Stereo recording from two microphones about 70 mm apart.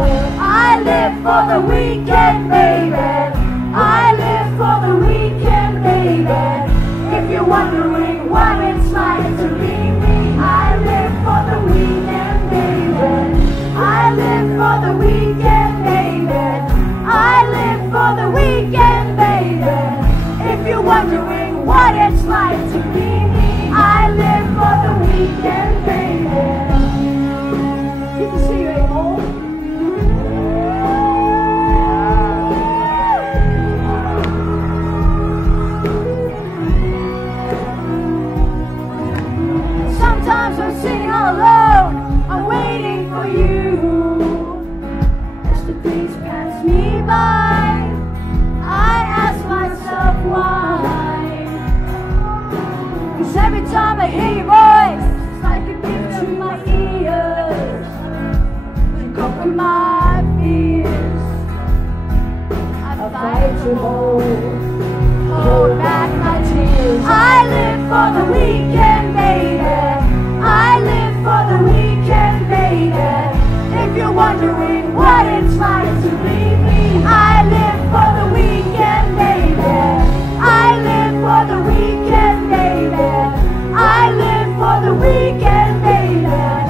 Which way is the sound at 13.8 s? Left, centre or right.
Centre.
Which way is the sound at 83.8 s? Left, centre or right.
Centre.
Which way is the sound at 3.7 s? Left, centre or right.
Centre.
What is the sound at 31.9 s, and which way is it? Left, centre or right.
Music, left.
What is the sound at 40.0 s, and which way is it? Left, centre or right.
Music, centre.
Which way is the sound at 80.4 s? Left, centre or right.
Centre.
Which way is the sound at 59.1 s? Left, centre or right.
Centre.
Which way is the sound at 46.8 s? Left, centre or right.
Centre.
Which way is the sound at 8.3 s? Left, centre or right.
Right.